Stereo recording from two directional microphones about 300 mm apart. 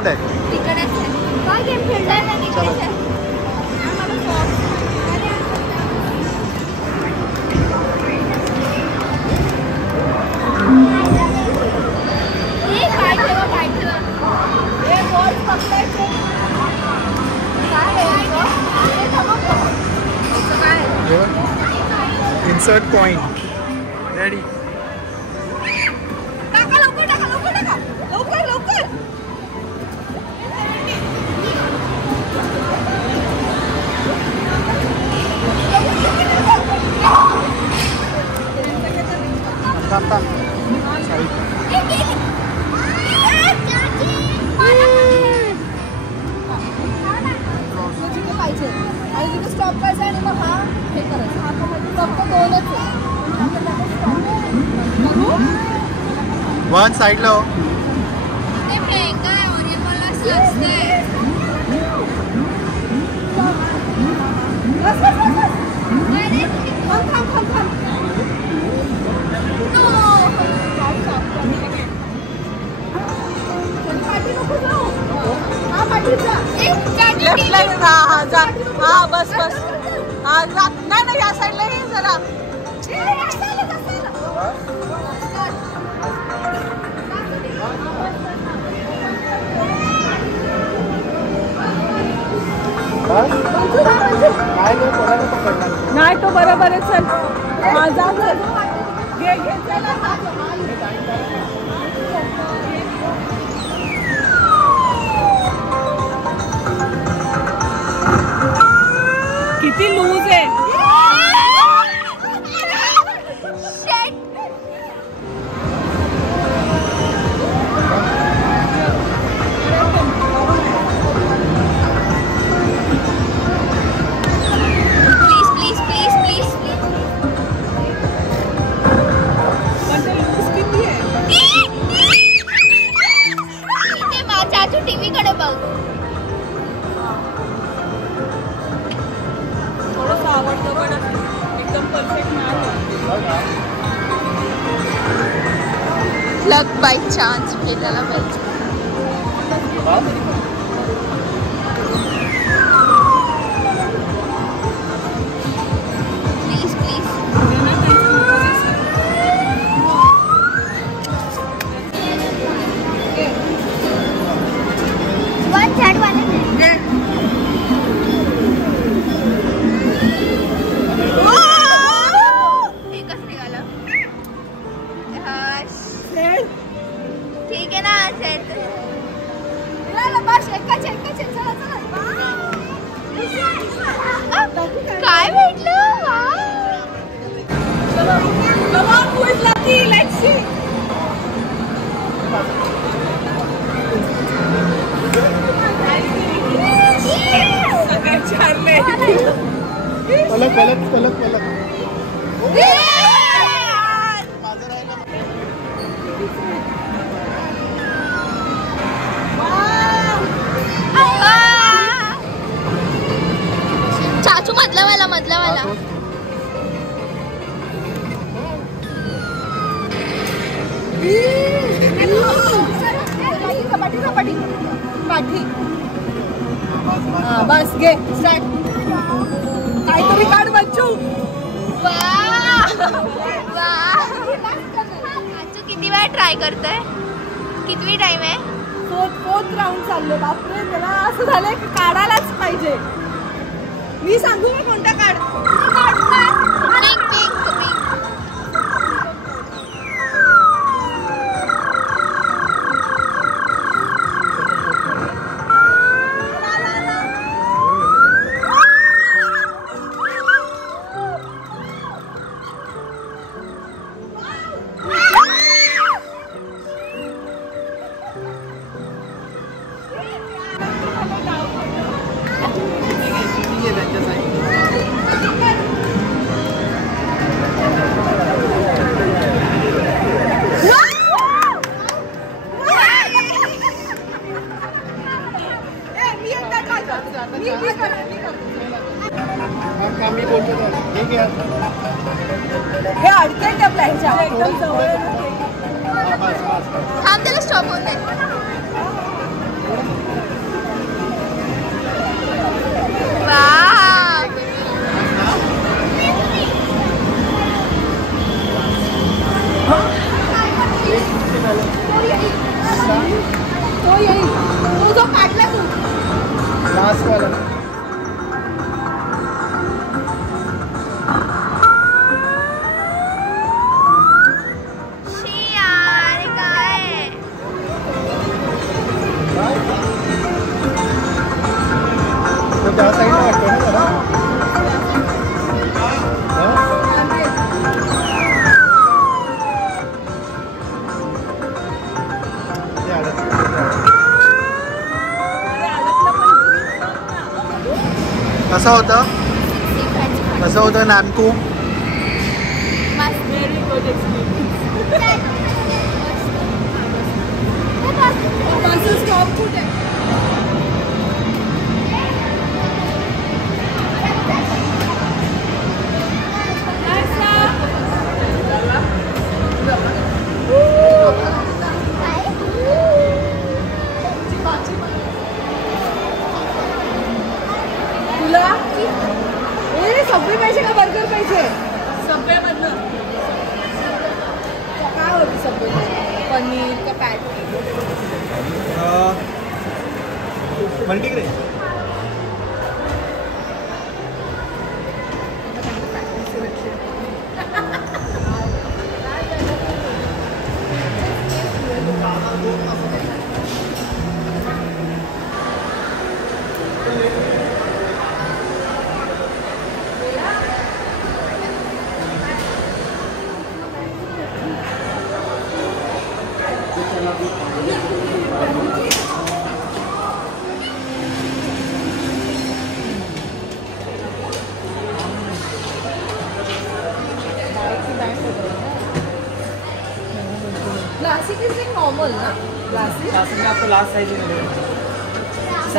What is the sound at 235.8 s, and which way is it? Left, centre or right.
Vehicle, centre.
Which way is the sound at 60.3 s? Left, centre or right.
Right.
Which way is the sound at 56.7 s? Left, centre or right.
Centre.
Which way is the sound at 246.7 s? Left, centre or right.
Centre.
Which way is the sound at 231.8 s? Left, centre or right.
Centre.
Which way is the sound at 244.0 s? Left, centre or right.
Left.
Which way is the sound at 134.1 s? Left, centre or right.
Centre.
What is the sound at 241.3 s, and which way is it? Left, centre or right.
Speech, centre.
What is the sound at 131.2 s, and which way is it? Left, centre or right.
Music, centre.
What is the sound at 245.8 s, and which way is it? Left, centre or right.
Music, centre.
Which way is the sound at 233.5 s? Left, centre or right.
Centre.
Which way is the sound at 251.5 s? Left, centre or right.
Centre.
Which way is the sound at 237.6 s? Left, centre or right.
Centre.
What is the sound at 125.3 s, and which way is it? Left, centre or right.
Music, centre.